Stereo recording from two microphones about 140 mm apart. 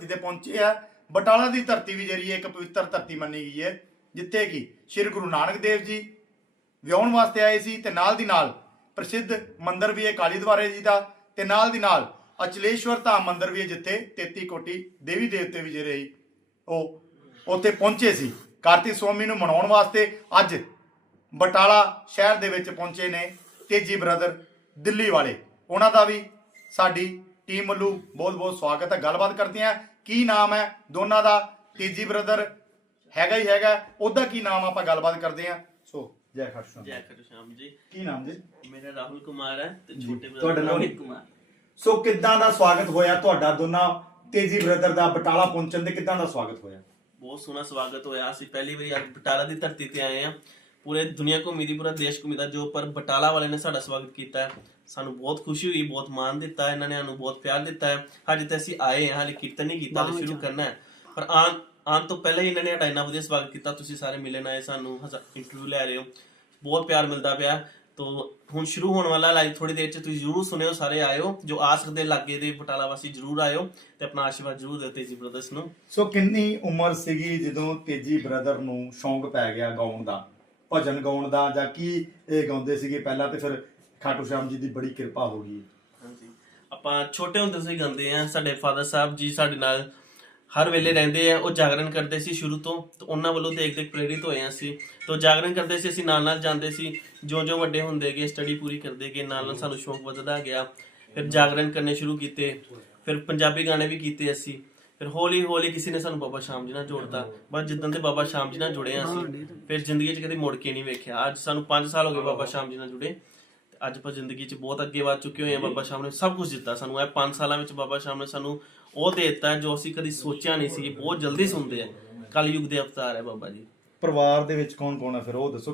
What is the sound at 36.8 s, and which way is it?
A man's voice, 15° left (ahead or behind).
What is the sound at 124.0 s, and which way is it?
Speech, 60° left (ahead or behind).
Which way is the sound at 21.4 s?
10° left (ahead or behind).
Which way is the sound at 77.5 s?
35° left (ahead or behind).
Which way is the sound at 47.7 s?
20° left (ahead or behind).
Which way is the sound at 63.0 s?
30° left (ahead or behind).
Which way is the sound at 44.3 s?
20° left (ahead or behind).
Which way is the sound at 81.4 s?
30° left (ahead or behind).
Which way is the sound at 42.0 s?
20° left (ahead or behind).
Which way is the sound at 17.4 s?
5° left (ahead or behind).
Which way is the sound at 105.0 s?
10° left (ahead or behind).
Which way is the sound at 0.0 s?
15° left (ahead or behind).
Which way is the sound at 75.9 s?
60° left (ahead or behind).